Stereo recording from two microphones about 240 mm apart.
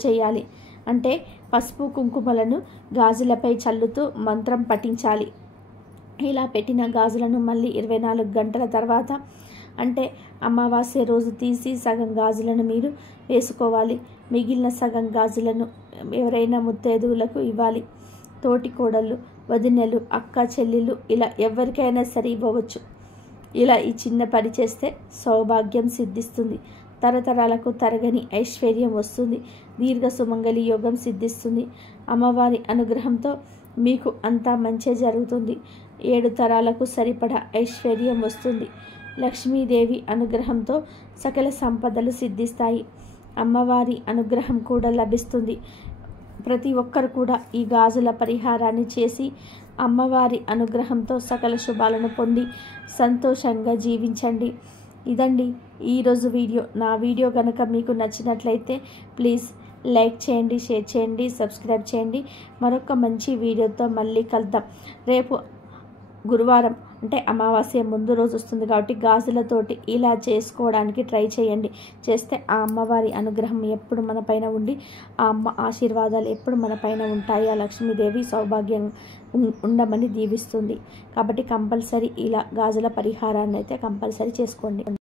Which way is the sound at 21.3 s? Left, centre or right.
Left.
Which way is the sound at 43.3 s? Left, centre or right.
Left.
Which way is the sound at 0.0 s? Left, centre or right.
Left.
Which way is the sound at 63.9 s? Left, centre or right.
Left.